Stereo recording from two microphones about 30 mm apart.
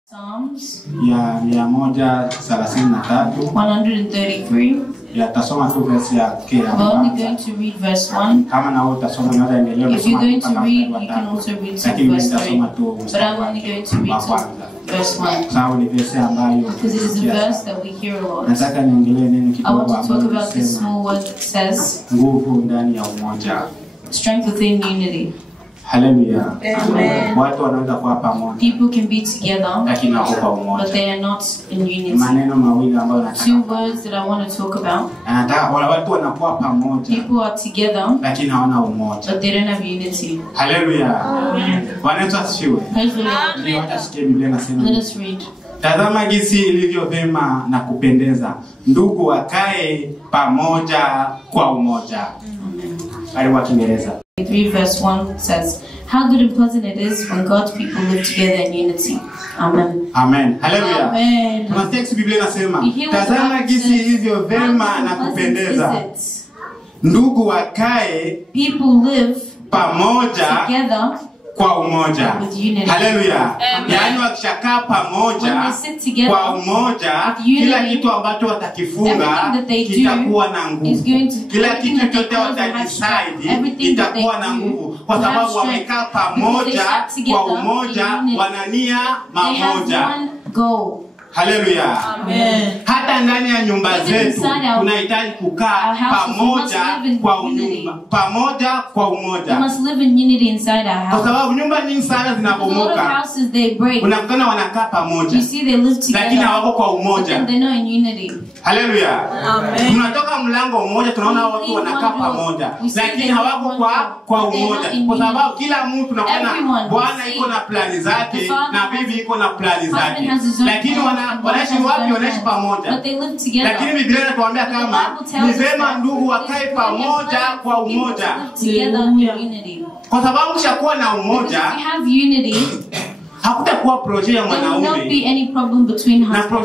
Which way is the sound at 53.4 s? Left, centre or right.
Centre.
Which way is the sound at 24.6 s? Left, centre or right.
Left.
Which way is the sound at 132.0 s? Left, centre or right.
Left.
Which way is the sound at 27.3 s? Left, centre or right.
Centre.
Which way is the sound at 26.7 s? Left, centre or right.
Centre.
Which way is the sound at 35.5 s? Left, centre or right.
Centre.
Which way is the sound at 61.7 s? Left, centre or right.
Centre.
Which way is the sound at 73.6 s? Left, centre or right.
Centre.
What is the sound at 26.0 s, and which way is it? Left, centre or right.
Speech, centre.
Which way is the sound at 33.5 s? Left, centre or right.
Centre.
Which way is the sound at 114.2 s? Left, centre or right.
Centre.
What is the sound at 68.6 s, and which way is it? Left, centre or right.
Speech, left.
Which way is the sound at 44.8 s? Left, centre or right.
Left.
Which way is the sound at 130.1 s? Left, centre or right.
Centre.